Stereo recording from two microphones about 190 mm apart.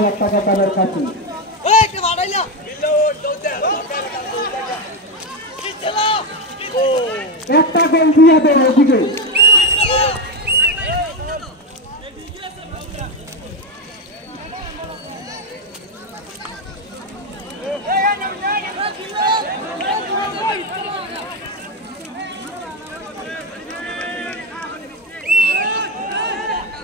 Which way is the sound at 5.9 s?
25° left (ahead or behind).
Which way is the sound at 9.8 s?
30° left (ahead or behind).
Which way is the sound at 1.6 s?
35° left (ahead or behind).